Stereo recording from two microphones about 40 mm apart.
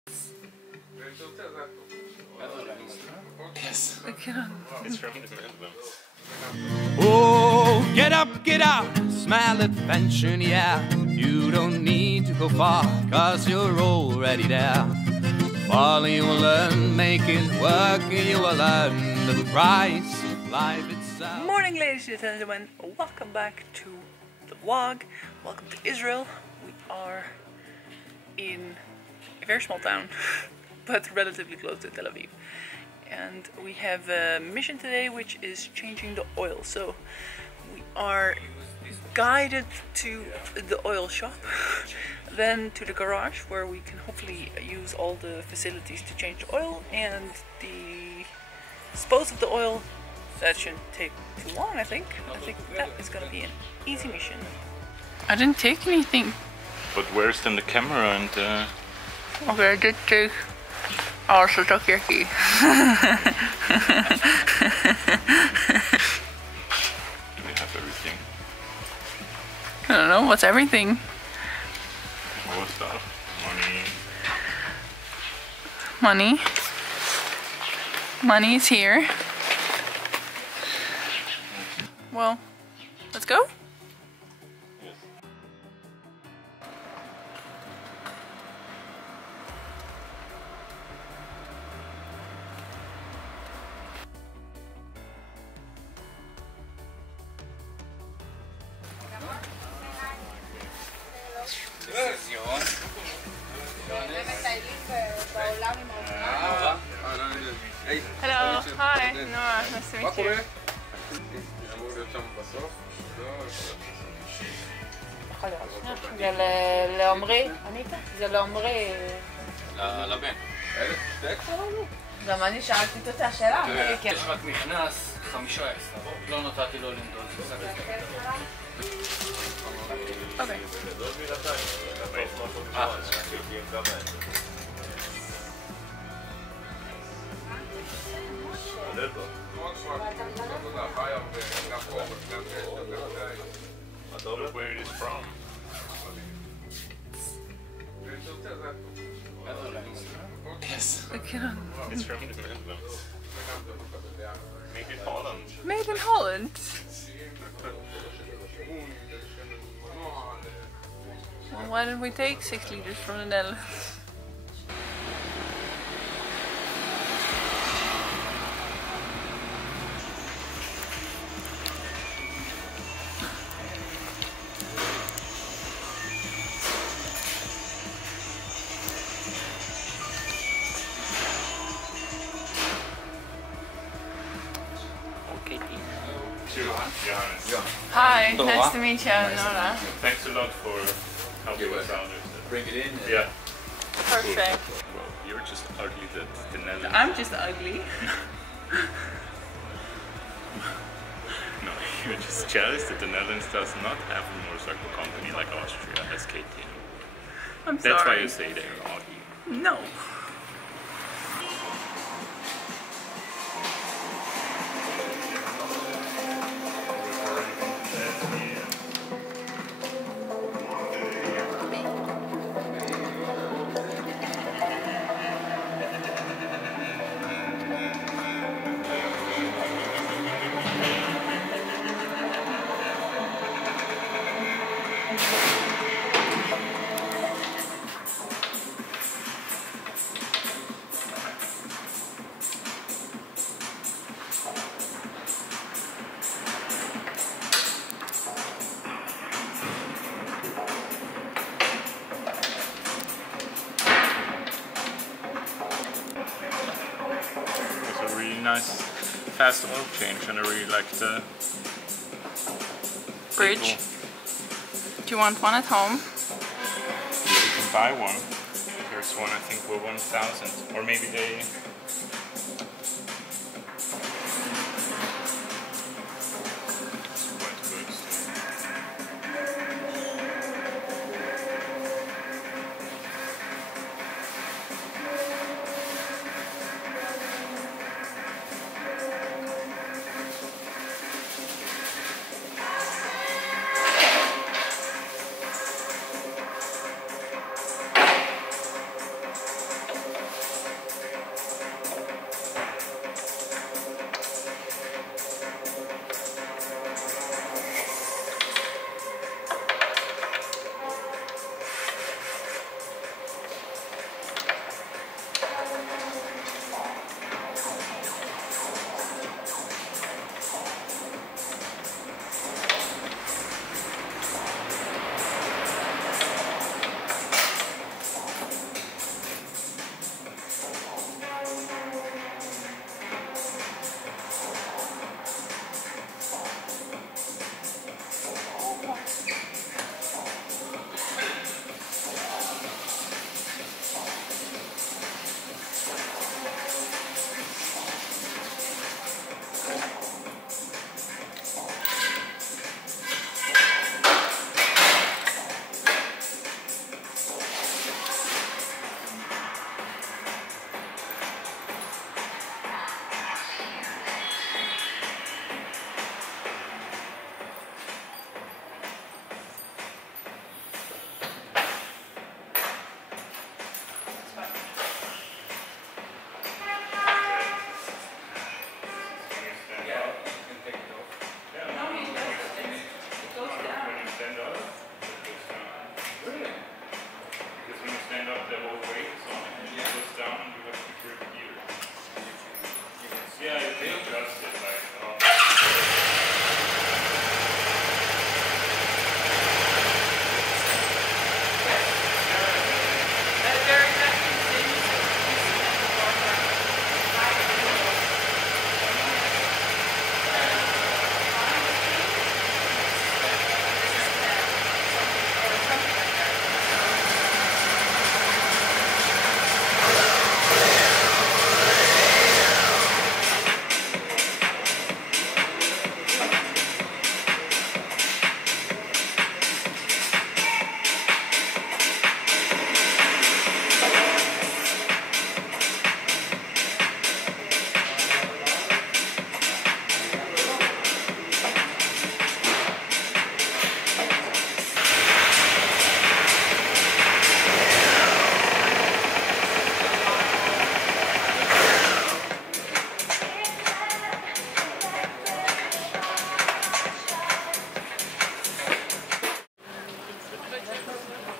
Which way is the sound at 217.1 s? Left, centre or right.
Right.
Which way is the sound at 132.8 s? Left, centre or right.
Centre.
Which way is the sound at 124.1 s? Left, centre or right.
Right.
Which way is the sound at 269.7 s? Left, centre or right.
Centre.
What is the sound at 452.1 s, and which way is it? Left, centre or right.
Music, right.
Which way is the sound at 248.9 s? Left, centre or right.
Centre.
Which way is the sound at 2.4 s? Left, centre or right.
Right.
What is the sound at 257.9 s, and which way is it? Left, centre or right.
Music, centre.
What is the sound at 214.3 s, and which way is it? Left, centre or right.
Train, centre.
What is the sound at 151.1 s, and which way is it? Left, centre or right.
Speech, centre.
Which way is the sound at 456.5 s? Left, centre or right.
Right.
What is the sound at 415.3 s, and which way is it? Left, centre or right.
Vehicle, centre.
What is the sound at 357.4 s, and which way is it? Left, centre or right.
Music, centre.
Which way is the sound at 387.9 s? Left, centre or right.
Centre.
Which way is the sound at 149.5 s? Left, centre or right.
Right.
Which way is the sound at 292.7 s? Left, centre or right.
Centre.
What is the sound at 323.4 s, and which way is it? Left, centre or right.
Train, centre.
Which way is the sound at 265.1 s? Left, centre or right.
Centre.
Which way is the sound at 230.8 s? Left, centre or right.
Centre.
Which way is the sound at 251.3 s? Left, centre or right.
Centre.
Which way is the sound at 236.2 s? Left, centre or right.
Right.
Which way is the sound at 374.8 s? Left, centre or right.
Left.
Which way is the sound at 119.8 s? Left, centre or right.
Centre.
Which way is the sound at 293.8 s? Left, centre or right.
Right.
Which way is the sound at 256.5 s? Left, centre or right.
Right.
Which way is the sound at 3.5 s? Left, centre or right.
Centre.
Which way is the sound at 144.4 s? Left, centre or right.
Centre.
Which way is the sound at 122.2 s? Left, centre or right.
Left.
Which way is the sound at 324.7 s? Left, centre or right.
Centre.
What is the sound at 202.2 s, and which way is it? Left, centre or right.
Speech, centre.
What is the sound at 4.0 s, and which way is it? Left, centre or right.
A woman's voice, centre.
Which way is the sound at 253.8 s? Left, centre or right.
Centre.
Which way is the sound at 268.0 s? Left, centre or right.
Centre.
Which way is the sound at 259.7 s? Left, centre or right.
Centre.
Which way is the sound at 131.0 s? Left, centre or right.
Centre.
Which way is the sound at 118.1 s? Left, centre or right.
Left.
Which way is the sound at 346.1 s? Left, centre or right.
Centre.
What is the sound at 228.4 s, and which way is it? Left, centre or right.
Music, centre.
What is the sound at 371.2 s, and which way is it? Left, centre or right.
Vehicle, centre.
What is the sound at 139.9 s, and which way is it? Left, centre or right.
Speech, right.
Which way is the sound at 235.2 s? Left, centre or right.
Right.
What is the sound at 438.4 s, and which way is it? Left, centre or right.
Music, centre.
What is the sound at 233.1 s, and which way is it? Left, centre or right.
Music, centre.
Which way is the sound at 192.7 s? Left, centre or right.
Centre.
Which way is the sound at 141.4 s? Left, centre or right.
Centre.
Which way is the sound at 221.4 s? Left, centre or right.
Right.